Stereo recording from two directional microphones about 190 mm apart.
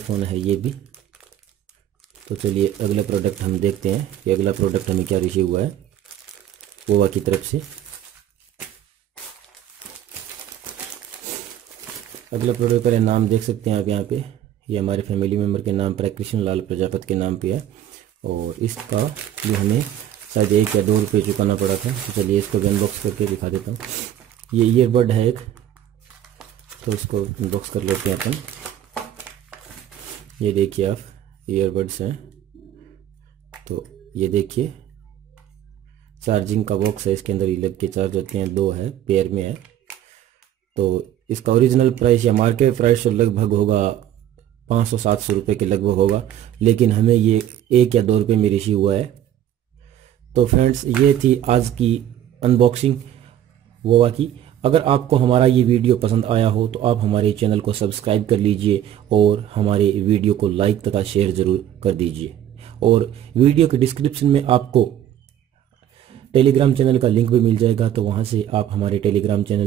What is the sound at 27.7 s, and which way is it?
Speech, 35° right (ahead or behind).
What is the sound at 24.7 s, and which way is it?
Speech, 30° right (ahead or behind).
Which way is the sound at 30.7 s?
35° right (ahead or behind).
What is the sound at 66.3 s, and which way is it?
A man's voice, 30° right (ahead or behind).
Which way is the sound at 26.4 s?
5° right (ahead or behind).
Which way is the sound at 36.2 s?
40° right (ahead or behind).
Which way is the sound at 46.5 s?
35° right (ahead or behind).